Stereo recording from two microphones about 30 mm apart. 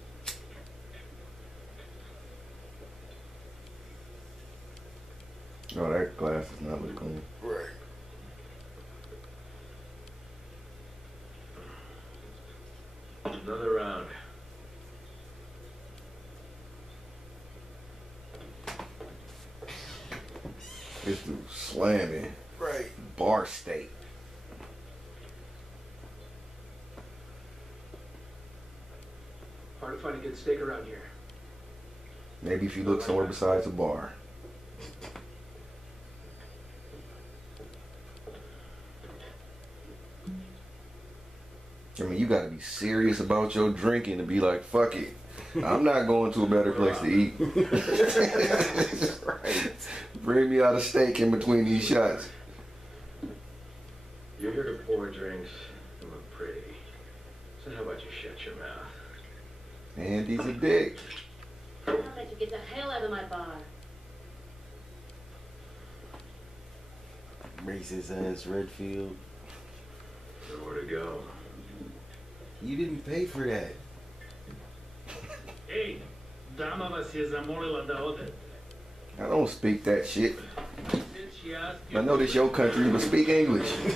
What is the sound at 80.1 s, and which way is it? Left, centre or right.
Speech, centre.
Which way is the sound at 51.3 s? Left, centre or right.
Right.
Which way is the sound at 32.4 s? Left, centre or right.
Right.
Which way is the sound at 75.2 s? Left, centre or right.
Right.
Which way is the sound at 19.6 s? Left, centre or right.
Centre.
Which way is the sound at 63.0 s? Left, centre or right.
Centre.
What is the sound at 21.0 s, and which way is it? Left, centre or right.
Speech, centre.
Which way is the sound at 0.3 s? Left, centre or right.
Centre.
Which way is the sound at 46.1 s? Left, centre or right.
Right.